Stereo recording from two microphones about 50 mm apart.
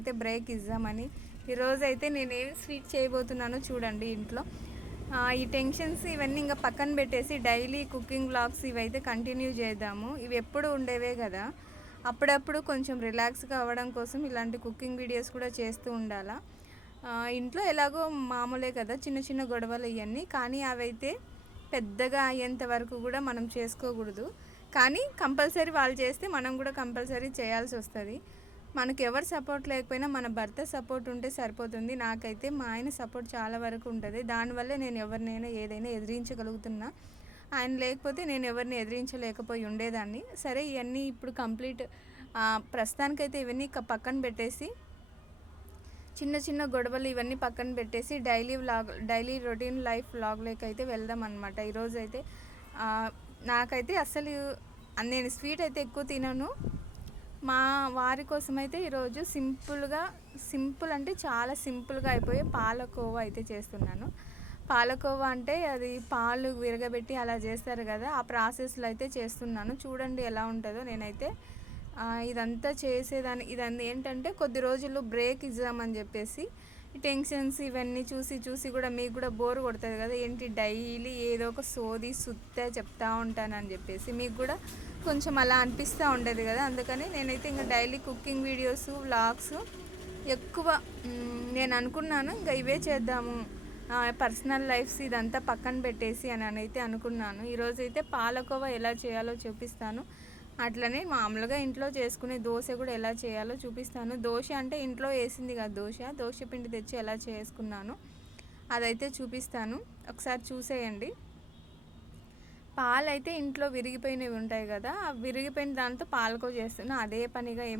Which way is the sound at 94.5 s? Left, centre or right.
Right.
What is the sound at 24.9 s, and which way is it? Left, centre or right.
A woman's voice, right.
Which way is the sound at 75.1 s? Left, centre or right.
Right.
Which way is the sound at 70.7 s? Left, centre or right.
Right.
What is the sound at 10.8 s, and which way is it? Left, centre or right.
A woman's voice, right.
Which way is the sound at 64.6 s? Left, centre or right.
Right.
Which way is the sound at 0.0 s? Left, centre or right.
Right.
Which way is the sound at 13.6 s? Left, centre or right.
Right.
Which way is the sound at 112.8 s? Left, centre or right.
Right.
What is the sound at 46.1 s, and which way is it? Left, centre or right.
A woman's voice, right.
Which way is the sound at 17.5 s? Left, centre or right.
Right.